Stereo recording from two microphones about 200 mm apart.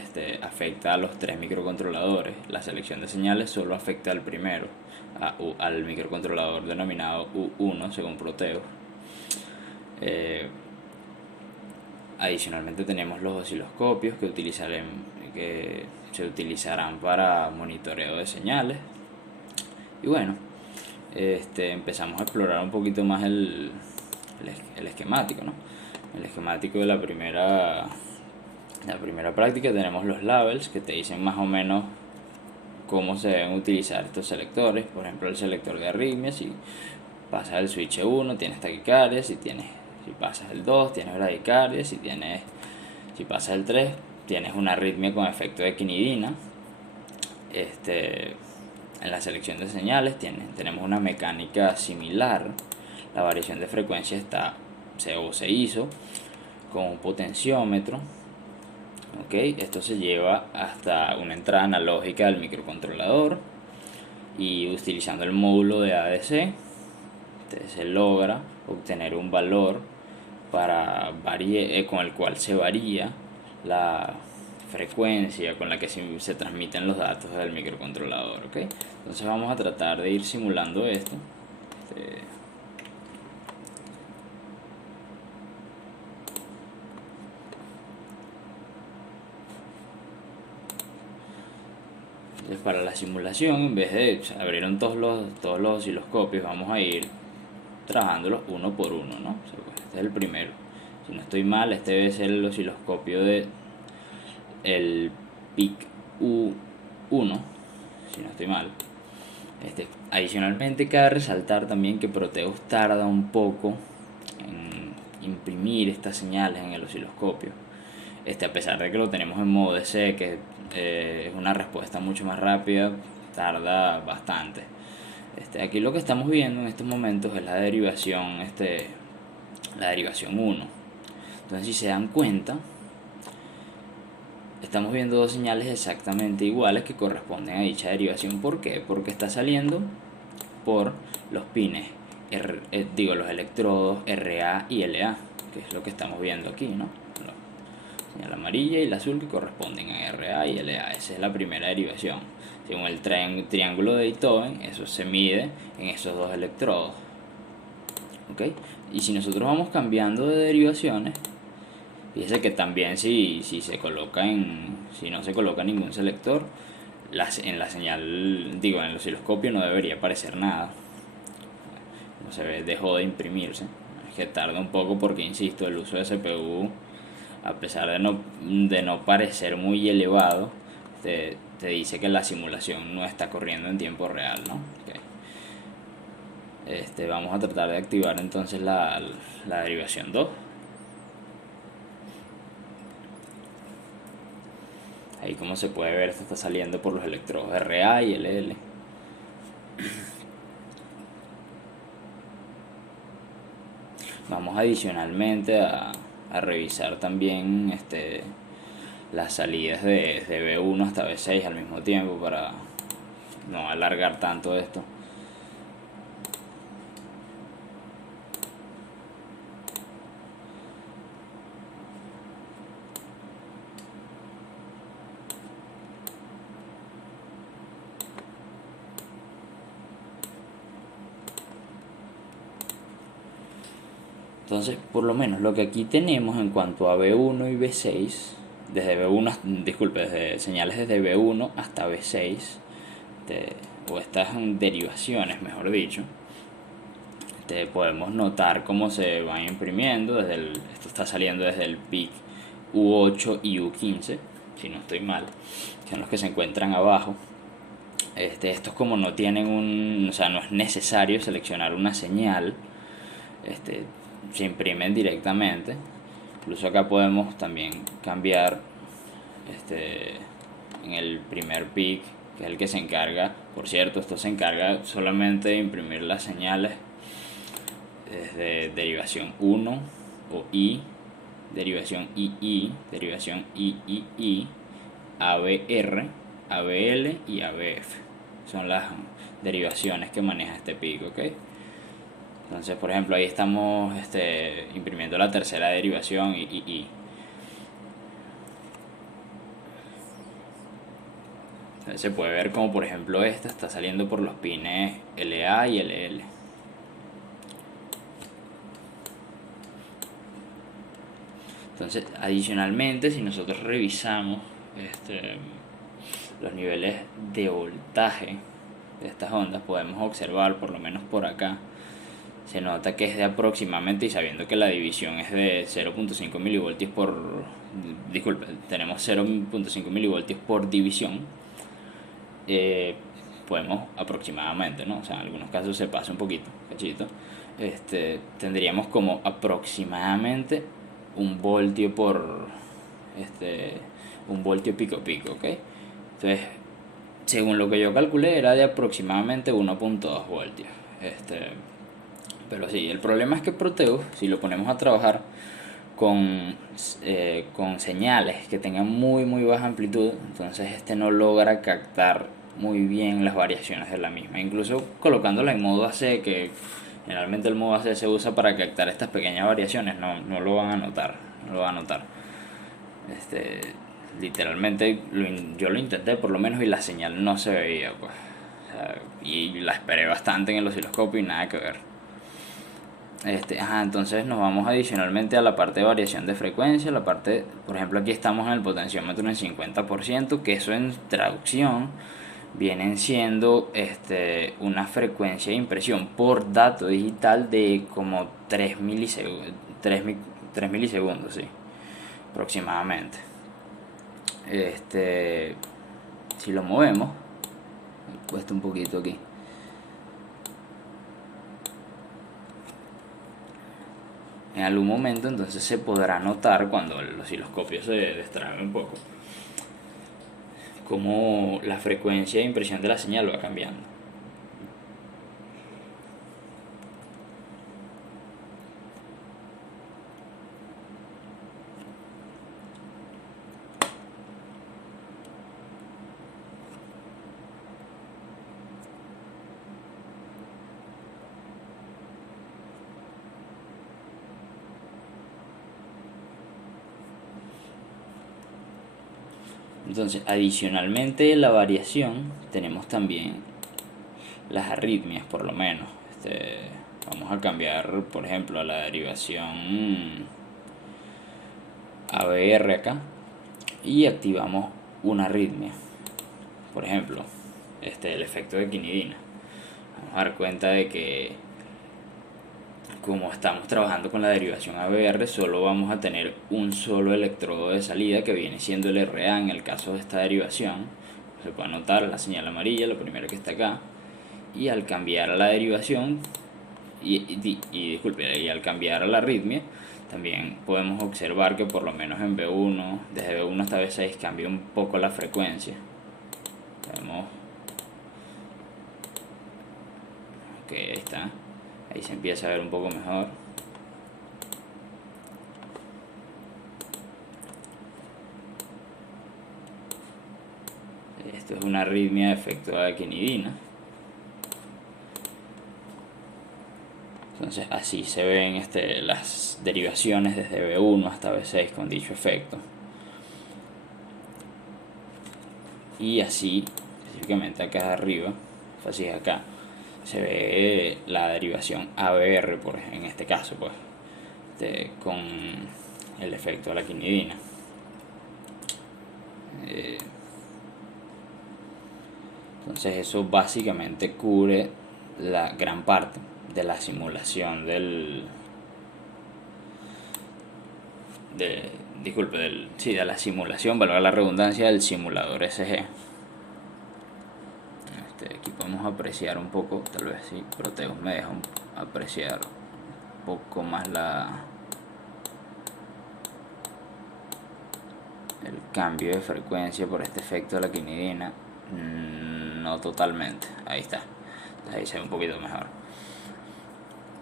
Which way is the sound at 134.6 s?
30° right (ahead or behind).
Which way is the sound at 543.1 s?
30° right (ahead or behind).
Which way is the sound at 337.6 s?
35° right (ahead or behind).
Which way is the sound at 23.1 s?
35° right (ahead or behind).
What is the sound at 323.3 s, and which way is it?
Speech, 35° right (ahead or behind).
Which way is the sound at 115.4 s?
35° right (ahead or behind).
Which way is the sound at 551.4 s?
40° right (ahead or behind).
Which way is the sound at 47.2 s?
35° right (ahead or behind).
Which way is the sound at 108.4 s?
35° right (ahead or behind).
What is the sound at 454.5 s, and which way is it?
Speech, 30° right (ahead or behind).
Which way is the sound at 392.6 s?
35° right (ahead or behind).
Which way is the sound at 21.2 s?
35° right (ahead or behind).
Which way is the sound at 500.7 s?
35° right (ahead or behind).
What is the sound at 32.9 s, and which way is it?
Speech, 30° right (ahead or behind).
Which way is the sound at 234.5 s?
30° right (ahead or behind).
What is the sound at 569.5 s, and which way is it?
Speech, 35° right (ahead or behind).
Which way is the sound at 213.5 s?
35° right (ahead or behind).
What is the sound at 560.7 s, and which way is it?
Speech, 35° right (ahead or behind).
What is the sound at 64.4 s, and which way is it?
Speech, 35° right (ahead or behind).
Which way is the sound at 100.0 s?
35° right (ahead or behind).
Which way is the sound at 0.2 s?
35° right (ahead or behind).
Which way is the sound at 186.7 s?
35° right (ahead or behind).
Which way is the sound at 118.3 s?
35° right (ahead or behind).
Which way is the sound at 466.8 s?
30° right (ahead or behind).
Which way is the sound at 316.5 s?
40° right (ahead or behind).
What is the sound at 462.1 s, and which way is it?
Speech, 30° right (ahead or behind).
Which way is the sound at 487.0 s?
35° right (ahead or behind).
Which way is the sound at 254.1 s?
35° right (ahead or behind).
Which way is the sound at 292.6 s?
35° right (ahead or behind).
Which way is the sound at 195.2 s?
35° right (ahead or behind).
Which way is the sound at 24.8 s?
35° right (ahead or behind).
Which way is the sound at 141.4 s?
35° right (ahead or behind).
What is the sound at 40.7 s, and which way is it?
Speech, 35° right (ahead or behind).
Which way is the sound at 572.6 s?
35° right (ahead or behind).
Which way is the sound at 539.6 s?
30° right (ahead or behind).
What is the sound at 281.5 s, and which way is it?
Speech, 35° right (ahead or behind).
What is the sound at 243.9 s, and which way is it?
Speech, 30° right (ahead or behind).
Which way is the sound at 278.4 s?
35° right (ahead or behind).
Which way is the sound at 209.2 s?
35° right (ahead or behind).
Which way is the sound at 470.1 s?
40° right (ahead or behind).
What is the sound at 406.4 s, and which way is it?
Speech, 35° right (ahead or behind).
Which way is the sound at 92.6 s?
35° right (ahead or behind).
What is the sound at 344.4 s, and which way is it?
Speech, 35° right (ahead or behind).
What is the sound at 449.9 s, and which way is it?
Speech, 30° right (ahead or behind).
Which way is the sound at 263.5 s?
35° right (ahead or behind).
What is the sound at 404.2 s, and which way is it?
Speech, 35° right (ahead or behind).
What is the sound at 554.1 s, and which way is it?
Speech, 30° right (ahead or behind).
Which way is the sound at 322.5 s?
35° right (ahead or behind).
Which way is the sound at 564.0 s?
35° right (ahead or behind).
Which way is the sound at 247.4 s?
30° right (ahead or behind).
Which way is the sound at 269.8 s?
30° right (ahead or behind).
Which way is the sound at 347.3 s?
40° right (ahead or behind).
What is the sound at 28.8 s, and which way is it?
Speech, 30° right (ahead or behind).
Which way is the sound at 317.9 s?
40° right (ahead or behind).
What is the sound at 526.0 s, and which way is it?
Speech, 30° right (ahead or behind).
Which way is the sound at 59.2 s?
35° right (ahead or behind).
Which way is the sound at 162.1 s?
35° right (ahead or behind).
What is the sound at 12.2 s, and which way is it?
Speech, 35° right (ahead or behind).